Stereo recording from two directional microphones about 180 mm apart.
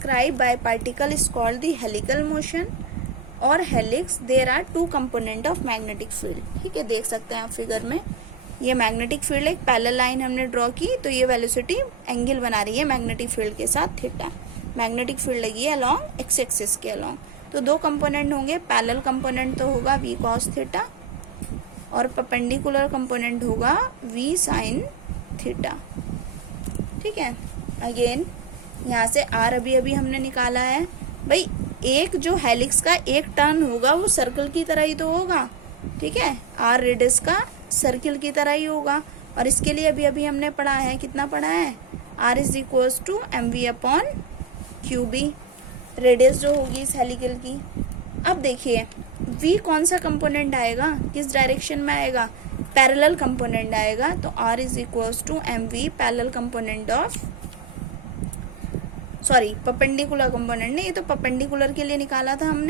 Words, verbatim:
described by particle is called the helical motion और helix. There are to component of magnetic field. ठीक है, देख सकते हैं आप फिगर में, ये मैग्नेटिक फील्ड एक पैरेलल लाइन हमने ड्रॉ की, तो ये वेलोसिटी एंगल बना रही है मैग्नेटिक फील्ड के साथ थीटा. मैग्नेटिक फील्ड लगी है अलॉन्ग एक्स एक्सिस के अलॉन्ग. तो दो कंपोनेंट होंगे, पैरेलल कंपोनेंट तो होगा वी कॉस थीटा और परपेंडिकुलर कंपोनेंट होगा वी साइन थीटा. ठीक है, अगेन यहाँ से आर अभी अभी हमने निकाला है. भाई एक जो हेलिक्स का एक टर्न होगा वो सर्कल की तरह ही तो होगा. ठीक है, आर रेडियस का सर्किल की तरह ही होगा. और इसके लिए अभी अभी हमने पढ़ा है, कितना पढ़ा है, are is equals to M we upon Q B, radius जो होगी इस हेलिकल की. अब देखिए v कौन सा कंपोनेंट आएगा, किस डायरेक्शन में आएगा, पैरेलल कंपोनेंट आएगा. तो r is equals to M we parallel component of, sorry perpendicular component नहीं, ये तो परपेंडिकुलर के लिए निकाला था हमने.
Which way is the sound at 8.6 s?
45° right (ahead or behind).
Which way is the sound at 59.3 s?
45° right (ahead or behind).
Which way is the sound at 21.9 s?
50° right (ahead or behind).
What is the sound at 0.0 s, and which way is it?
A woman's voice, 45° right (ahead or behind).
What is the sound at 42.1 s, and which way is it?
A woman's voice, 50° right (ahead or behind).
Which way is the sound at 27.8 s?
45° right (ahead or behind).